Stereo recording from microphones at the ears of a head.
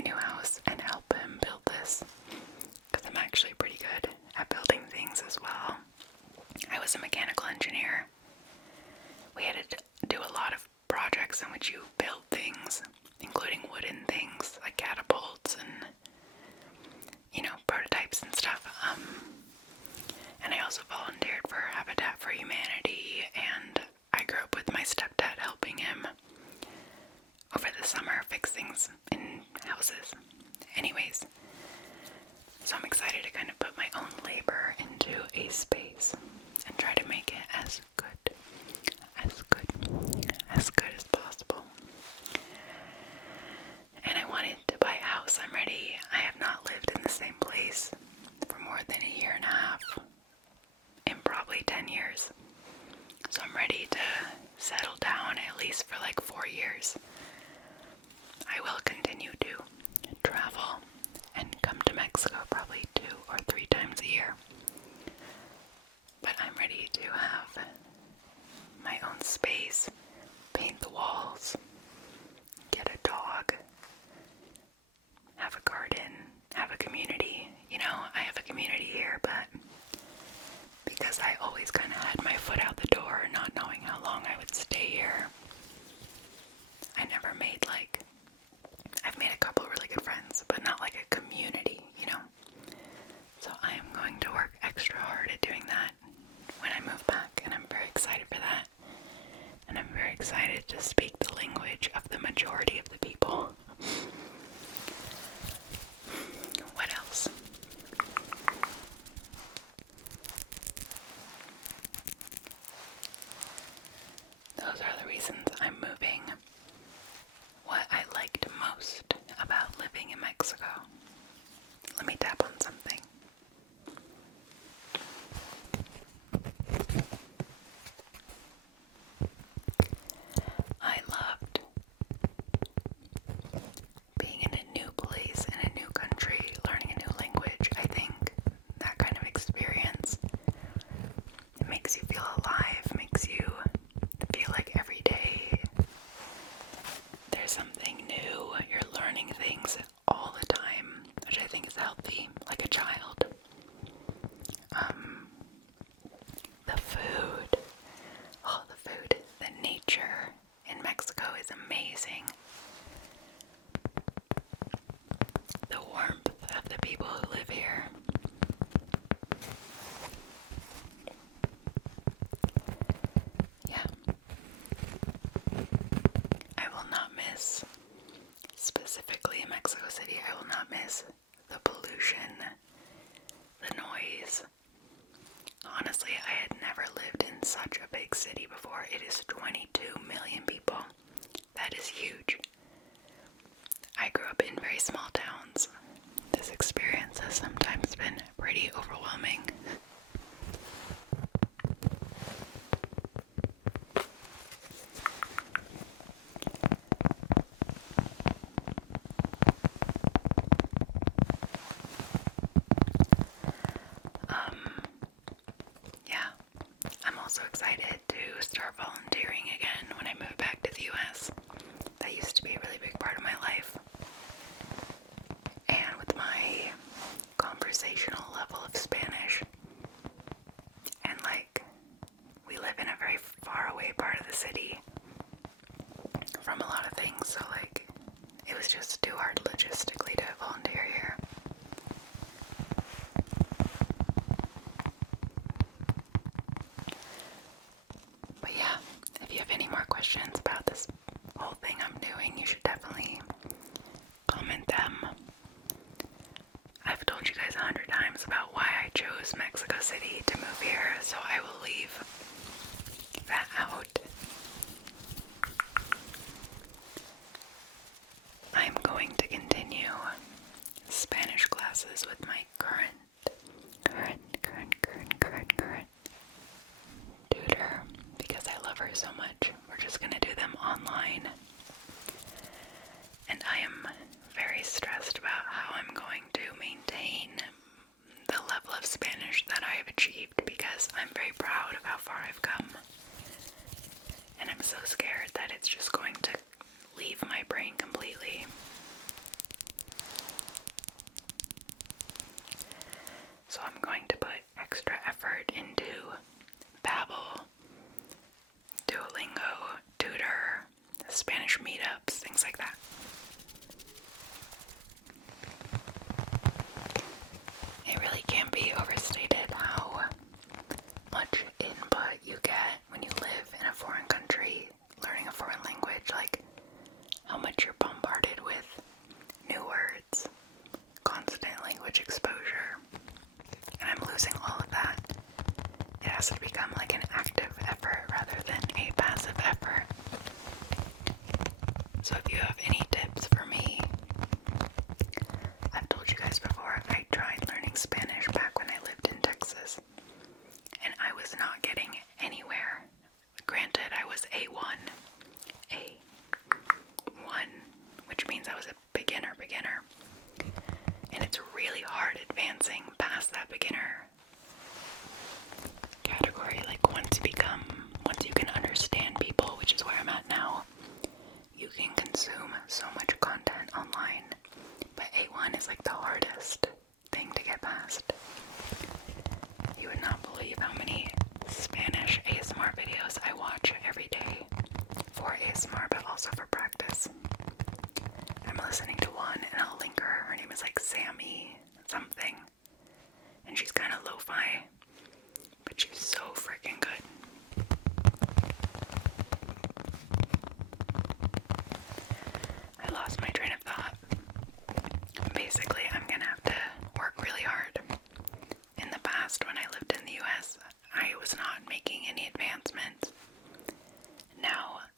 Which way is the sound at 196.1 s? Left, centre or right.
Right.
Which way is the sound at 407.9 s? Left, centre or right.
Right.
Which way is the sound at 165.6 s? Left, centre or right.
Right.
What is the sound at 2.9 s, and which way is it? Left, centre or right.
Whispering, left.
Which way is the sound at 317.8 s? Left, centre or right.
Right.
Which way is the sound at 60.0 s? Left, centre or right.
Left.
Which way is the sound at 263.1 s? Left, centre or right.
Centre.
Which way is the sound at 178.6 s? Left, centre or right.
Left.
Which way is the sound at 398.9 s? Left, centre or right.
Left.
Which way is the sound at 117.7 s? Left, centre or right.
Left.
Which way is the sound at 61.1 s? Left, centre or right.
Right.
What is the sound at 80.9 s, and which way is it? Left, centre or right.
Whispering, right.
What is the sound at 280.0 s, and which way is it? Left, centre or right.
Speech, right.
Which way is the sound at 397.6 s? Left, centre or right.
Right.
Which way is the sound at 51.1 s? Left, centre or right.
Centre.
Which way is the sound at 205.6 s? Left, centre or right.
Left.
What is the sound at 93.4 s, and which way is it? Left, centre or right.
Speech, left.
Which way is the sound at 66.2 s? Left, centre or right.
Left.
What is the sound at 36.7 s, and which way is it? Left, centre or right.
Whispering, left.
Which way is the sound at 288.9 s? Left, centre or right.
Centre.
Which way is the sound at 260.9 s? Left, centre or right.
Centre.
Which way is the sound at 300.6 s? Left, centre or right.
Right.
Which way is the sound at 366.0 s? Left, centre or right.
Right.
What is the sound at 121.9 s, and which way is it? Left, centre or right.
Whispering, right.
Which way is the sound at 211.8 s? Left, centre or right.
Right.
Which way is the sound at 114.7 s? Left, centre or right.
Right.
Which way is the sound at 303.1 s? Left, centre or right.
Centre.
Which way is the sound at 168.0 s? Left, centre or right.
Left.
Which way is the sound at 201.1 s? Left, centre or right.
Right.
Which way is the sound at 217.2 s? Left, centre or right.
Left.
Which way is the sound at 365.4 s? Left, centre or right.
Left.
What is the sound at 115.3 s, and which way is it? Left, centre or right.
Whispering, right.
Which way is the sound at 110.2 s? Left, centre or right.
Right.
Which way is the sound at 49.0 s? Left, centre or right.
Right.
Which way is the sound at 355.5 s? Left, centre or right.
Centre.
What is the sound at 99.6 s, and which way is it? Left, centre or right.
Speech, right.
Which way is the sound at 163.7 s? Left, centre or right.
Left.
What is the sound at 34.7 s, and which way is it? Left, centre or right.
Whispering, right.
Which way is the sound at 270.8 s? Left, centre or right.
Left.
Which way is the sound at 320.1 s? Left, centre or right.
Left.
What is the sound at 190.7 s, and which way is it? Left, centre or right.
Whispering, centre.